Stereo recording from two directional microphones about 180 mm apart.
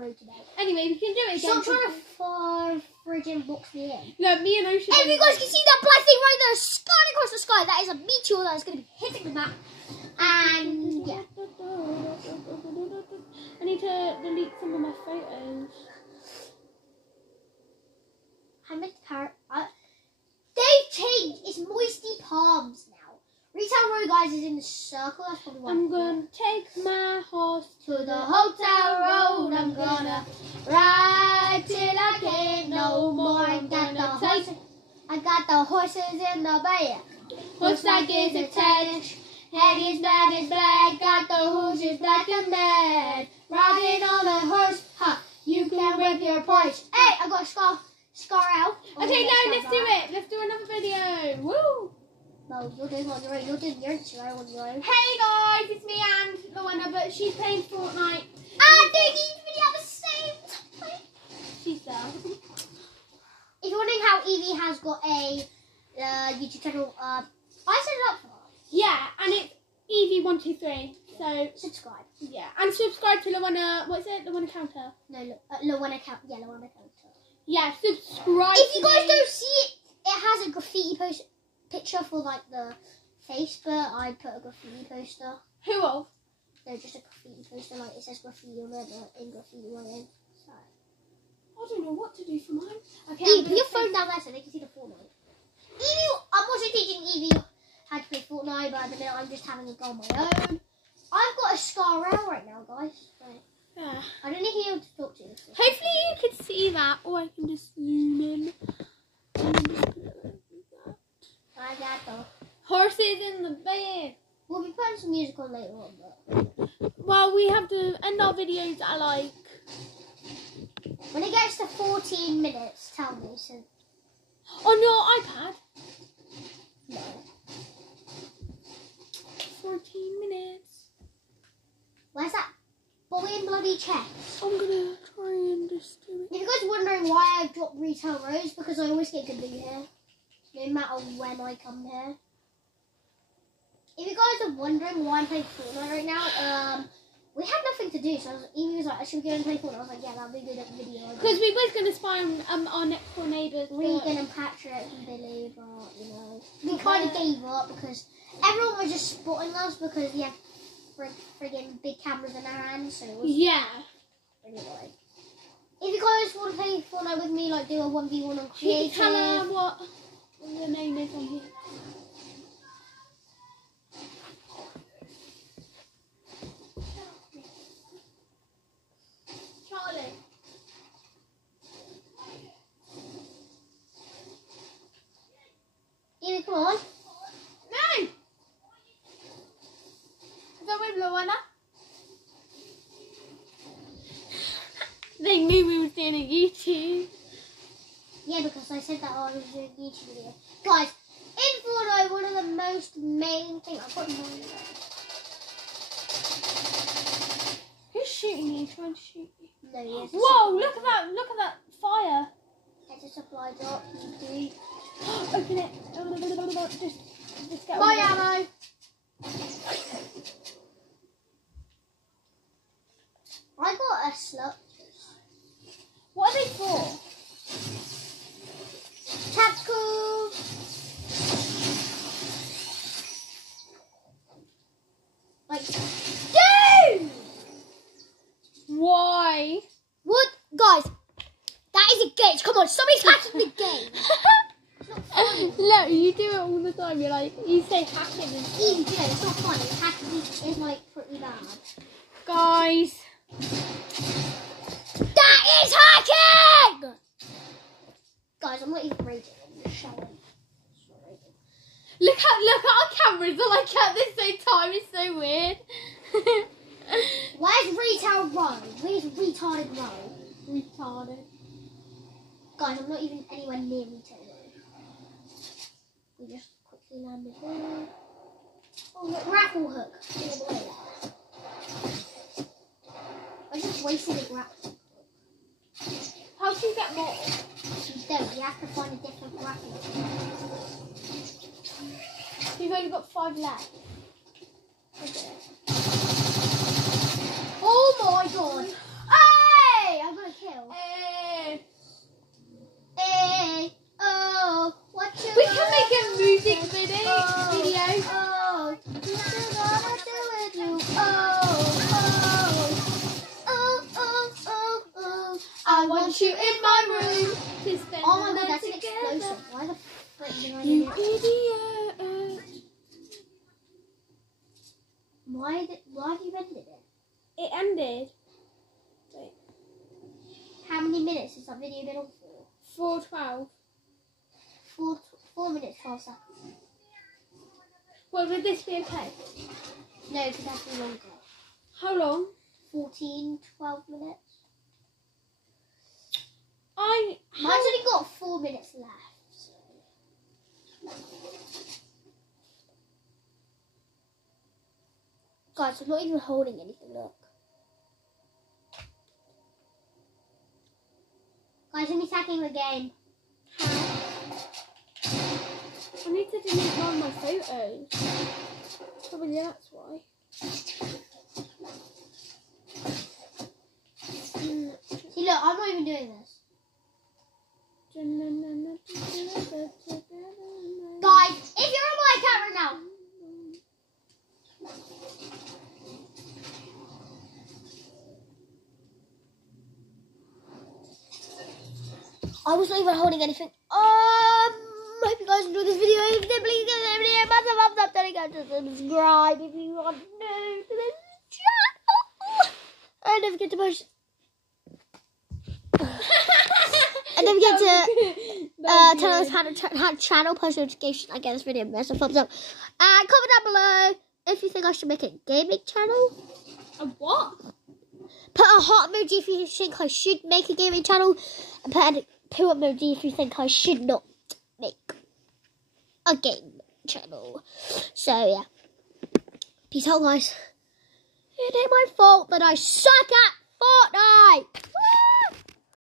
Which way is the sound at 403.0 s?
5° left (ahead or behind).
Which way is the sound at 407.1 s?
10° right (ahead or behind).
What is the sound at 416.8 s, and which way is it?
Speech, 30° left (ahead or behind).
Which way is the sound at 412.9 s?
40° right (ahead or behind).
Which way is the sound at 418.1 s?
40° right (ahead or behind).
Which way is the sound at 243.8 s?
30° left (ahead or behind).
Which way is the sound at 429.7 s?
25° right (ahead or behind).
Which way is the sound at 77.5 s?
35° left (ahead or behind).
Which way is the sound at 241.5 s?
5° right (ahead or behind).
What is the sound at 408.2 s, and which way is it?
A child's voice, 10° right (ahead or behind).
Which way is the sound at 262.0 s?
20° left (ahead or behind).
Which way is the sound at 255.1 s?
20° right (ahead or behind).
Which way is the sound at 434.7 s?
50° right (ahead or behind).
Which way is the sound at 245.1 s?
25° left (ahead or behind).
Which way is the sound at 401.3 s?
5° right (ahead or behind).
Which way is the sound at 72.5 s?
40° left (ahead or behind).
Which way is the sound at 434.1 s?
55° right (ahead or behind).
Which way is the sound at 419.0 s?
15° right (ahead or behind).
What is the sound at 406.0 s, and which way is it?
Laughter, 30° left (ahead or behind).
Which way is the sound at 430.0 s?
40° right (ahead or behind).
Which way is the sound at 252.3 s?
5° left (ahead or behind).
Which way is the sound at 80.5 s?
25° right (ahead or behind).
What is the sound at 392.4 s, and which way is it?
A child's voice, 10° right (ahead or behind).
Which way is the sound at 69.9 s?
35° left (ahead or behind).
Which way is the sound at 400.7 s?
40° right (ahead or behind).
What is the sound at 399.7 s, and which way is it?
Yodeling, 30° right (ahead or behind).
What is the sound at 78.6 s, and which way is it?
A woman's voice, 25° right (ahead or behind).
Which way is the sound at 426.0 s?
20° right (ahead or behind).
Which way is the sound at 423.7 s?
10° right (ahead or behind).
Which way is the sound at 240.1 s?
20° right (ahead or behind).